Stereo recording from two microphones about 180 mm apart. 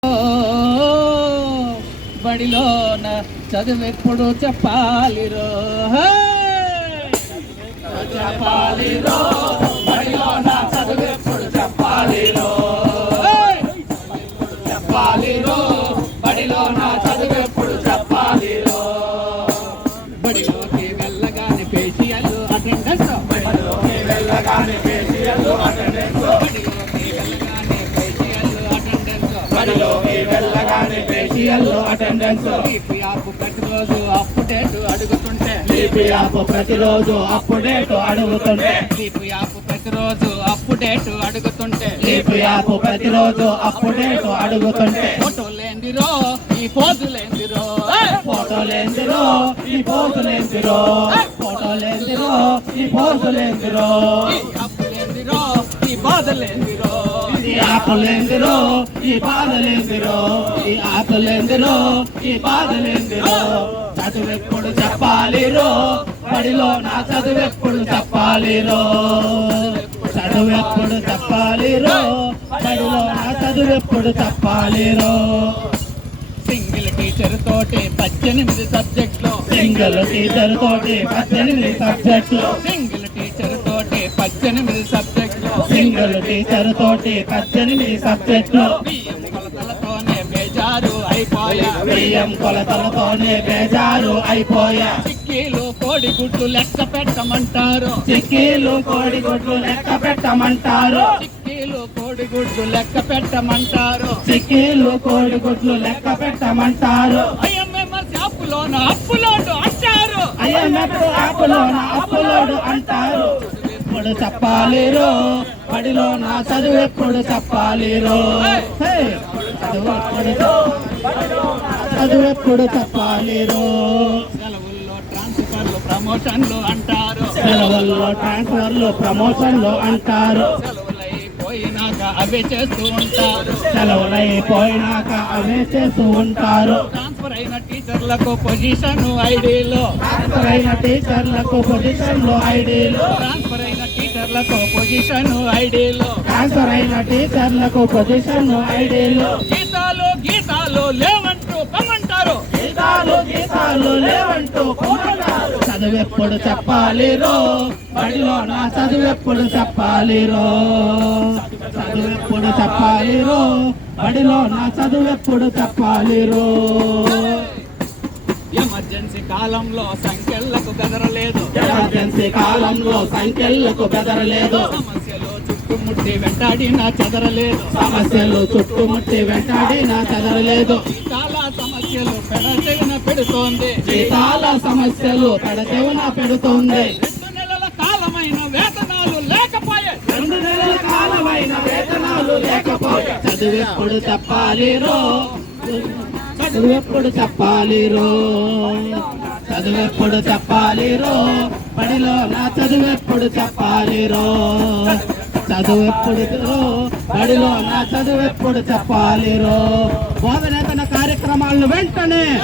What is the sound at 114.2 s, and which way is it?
Speech, 5° right (ahead or behind).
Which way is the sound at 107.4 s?
Centre (ahead or behind).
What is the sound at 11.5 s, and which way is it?
Music, 15° right (ahead or behind).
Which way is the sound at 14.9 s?
25° right (ahead or behind).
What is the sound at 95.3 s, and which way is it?
Speech, 10° right (ahead or behind).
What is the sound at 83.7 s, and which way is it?
Music, centre (ahead or behind).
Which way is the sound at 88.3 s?
5° right (ahead or behind).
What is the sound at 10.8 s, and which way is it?
Music, 30° right (ahead or behind).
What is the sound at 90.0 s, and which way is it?
Music, 10° right (ahead or behind).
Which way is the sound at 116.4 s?
5° right (ahead or behind).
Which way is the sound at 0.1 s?
5° right (ahead or behind).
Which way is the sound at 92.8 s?
15° right (ahead or behind).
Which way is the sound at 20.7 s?
30° right (ahead or behind).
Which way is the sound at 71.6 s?
Centre (ahead or behind).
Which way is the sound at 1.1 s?
5° right (ahead or behind).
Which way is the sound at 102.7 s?
5° right (ahead or behind).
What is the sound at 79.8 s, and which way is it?
Music, 10° right (ahead or behind).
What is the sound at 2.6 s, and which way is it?
Speech, centre (ahead or behind).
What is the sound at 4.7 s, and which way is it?
Music, 5° right (ahead or behind).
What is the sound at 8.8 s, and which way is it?
Music, 10° right (ahead or behind).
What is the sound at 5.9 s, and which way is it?
Cat, 35° right (ahead or behind).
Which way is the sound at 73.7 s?
5° right (ahead or behind).